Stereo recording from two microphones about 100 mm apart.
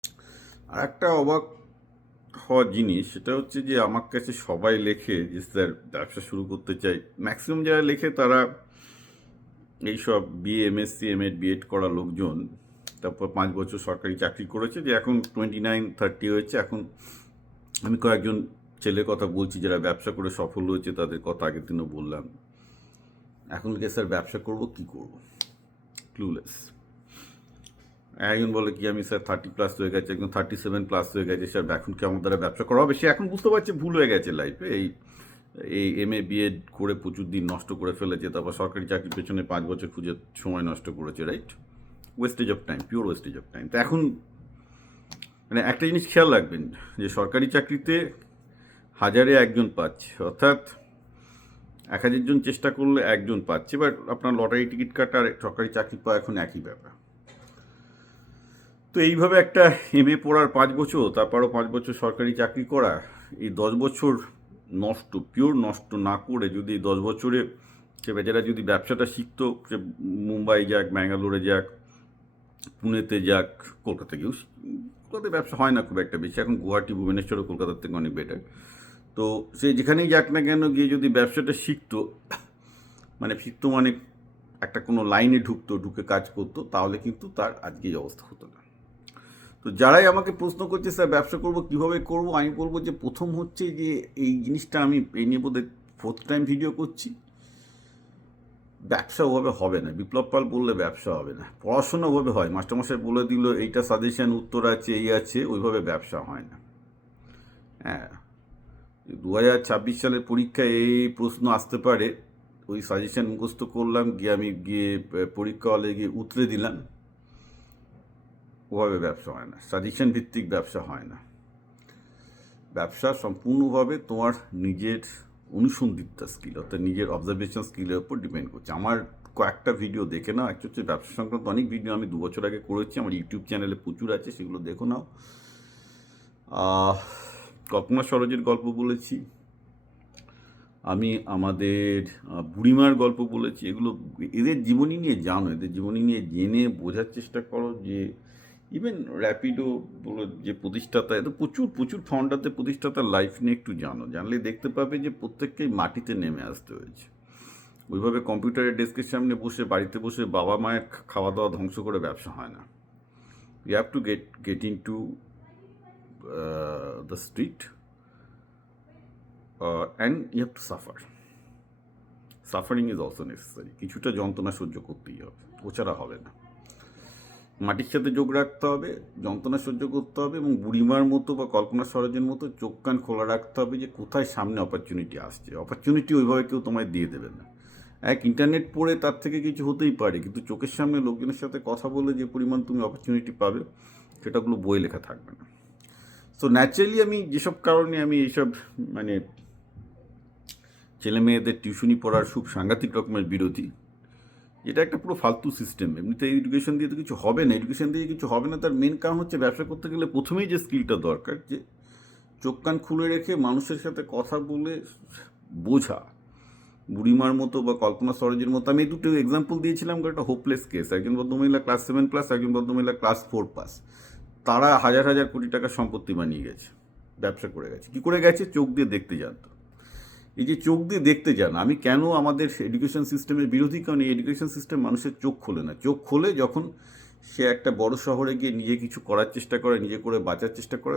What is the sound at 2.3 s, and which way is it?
Speech, 25° right (ahead or behind).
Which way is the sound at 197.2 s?
25° right (ahead or behind).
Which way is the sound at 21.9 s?
20° right (ahead or behind).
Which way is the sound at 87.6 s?
20° right (ahead or behind).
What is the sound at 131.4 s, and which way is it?
Speech, 25° right (ahead or behind).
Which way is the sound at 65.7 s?
20° right (ahead or behind).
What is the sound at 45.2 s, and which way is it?
A man's voice, 20° right (ahead or behind).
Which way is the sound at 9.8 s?
20° right (ahead or behind).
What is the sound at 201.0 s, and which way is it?
Speech, 20° right (ahead or behind).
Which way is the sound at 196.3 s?
30° right (ahead or behind).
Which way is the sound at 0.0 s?
30° right (ahead or behind).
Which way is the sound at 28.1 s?
20° right (ahead or behind).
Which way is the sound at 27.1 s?
15° right (ahead or behind).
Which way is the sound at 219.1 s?
25° right (ahead or behind).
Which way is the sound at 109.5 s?
25° right (ahead or behind).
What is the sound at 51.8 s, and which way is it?
A man's voice, 20° right (ahead or behind).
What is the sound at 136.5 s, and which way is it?
Speech, 35° right (ahead or behind).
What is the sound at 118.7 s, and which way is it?
Speech, 30° right (ahead or behind).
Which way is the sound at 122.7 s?
30° right (ahead or behind).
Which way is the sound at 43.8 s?
20° right (ahead or behind).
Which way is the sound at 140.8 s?
20° right (ahead or behind).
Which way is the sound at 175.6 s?
25° right (ahead or behind).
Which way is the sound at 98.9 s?
35° right (ahead or behind).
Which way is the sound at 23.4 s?
20° right (ahead or behind).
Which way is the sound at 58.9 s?
25° right (ahead or behind).